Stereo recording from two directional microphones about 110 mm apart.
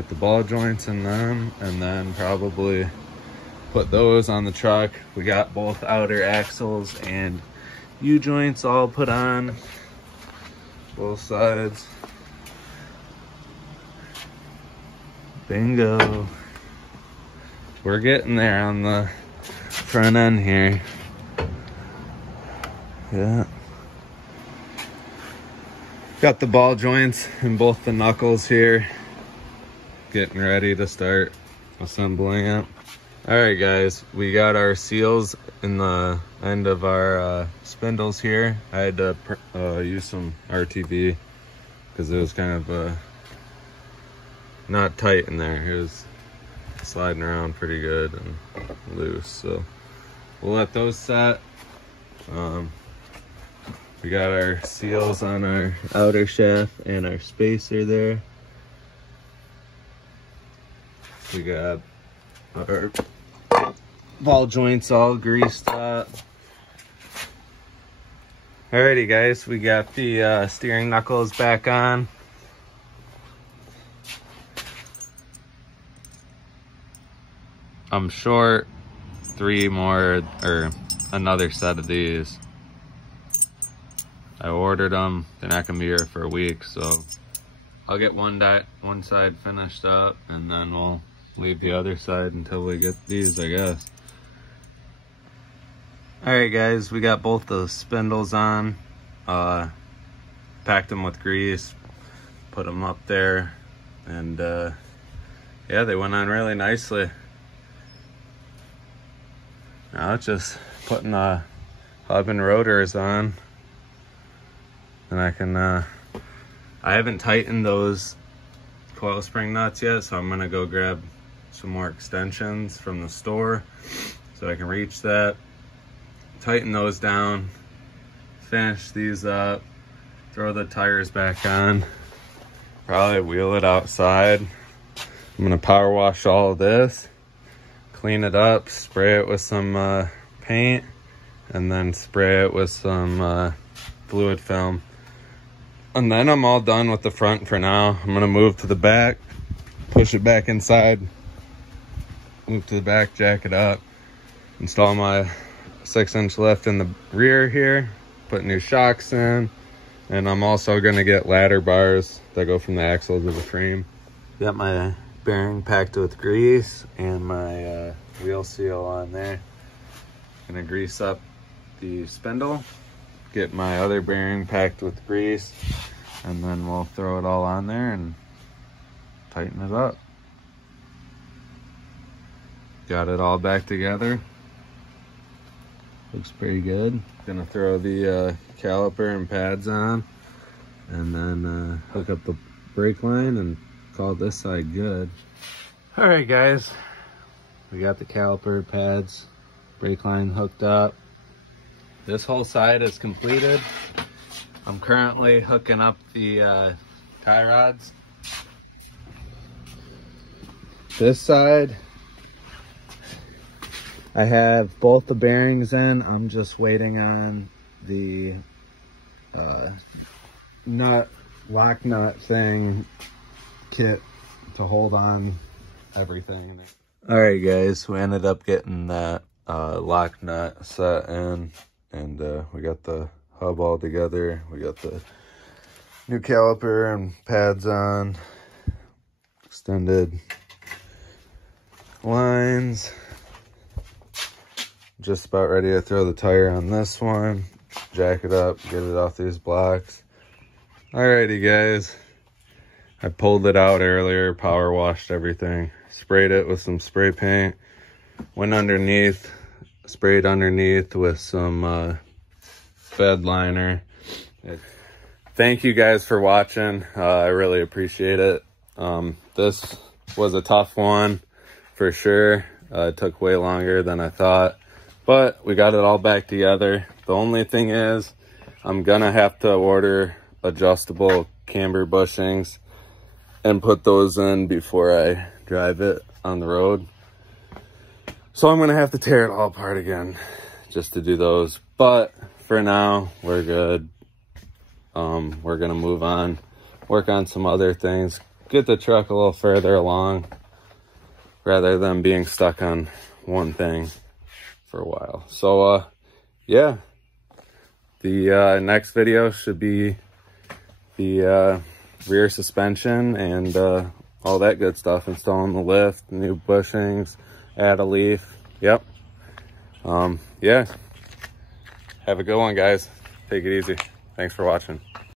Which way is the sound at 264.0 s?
55° left (ahead or behind).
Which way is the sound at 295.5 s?
40° right (ahead or behind).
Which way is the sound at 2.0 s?
5° left (ahead or behind).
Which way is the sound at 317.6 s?
40° right (ahead or behind).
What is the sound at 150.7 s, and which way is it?
Speech, 70° right (ahead or behind).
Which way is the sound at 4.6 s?
25° left (ahead or behind).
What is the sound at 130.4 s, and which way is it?
Speech, 20° left (ahead or behind).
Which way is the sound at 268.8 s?
35° right (ahead or behind).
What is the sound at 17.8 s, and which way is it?
Speech, 35° left (ahead or behind).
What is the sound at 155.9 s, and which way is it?
Speech, 25° left (ahead or behind).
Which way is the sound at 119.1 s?
25° left (ahead or behind).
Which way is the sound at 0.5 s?
25° left (ahead or behind).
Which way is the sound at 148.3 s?
25° left (ahead or behind).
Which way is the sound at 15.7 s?
15° left (ahead or behind).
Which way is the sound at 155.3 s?
Centre (ahead or behind).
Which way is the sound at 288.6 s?
20° right (ahead or behind).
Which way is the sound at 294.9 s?
15° right (ahead or behind).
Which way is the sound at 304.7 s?
35° right (ahead or behind).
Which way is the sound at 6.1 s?
Centre (ahead or behind).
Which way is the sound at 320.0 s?
15° right (ahead or behind).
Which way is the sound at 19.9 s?
30° left (ahead or behind).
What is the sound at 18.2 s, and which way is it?
Speech, 20° left (ahead or behind).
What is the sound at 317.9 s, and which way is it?
Speech, 20° right (ahead or behind).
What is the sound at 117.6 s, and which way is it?
Speech, 25° left (ahead or behind).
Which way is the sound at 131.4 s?
35° left (ahead or behind).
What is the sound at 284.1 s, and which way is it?
Speech, 20° right (ahead or behind).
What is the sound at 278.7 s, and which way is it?
Speech, 20° right (ahead or behind).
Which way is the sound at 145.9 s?
25° left (ahead or behind).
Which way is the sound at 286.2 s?
35° right (ahead or behind).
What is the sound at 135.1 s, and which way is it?
Speech, 30° left (ahead or behind).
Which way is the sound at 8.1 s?
20° left (ahead or behind).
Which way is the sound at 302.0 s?
20° right (ahead or behind).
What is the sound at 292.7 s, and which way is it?
Speech, 15° right (ahead or behind).